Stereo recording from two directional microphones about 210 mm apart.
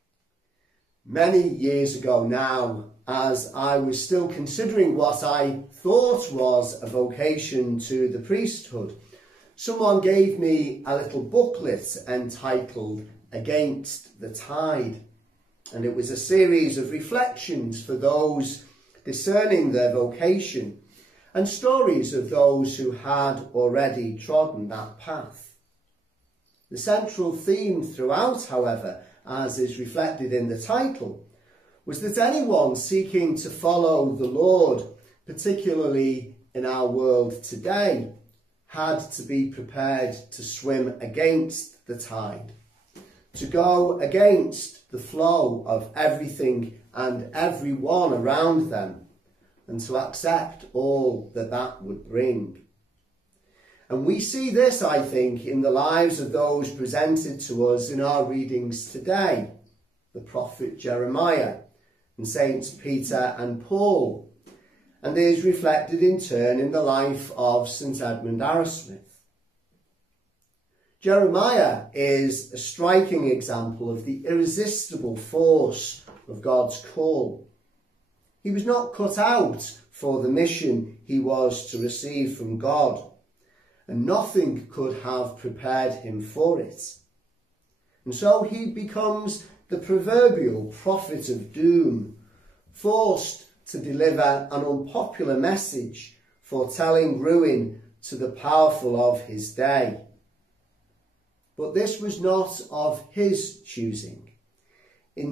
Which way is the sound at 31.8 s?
5° left (ahead or behind).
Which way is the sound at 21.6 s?
5° left (ahead or behind).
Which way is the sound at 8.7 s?
5° left (ahead or behind).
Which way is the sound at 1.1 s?
Centre (ahead or behind).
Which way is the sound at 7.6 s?
10° left (ahead or behind).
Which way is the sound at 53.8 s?
5° left (ahead or behind).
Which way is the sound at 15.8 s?
5° left (ahead or behind).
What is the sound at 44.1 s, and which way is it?
Speech, 5° left (ahead or behind).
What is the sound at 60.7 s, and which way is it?
Speech, 5° left (ahead or behind).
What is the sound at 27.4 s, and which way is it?
Speech, 5° left (ahead or behind).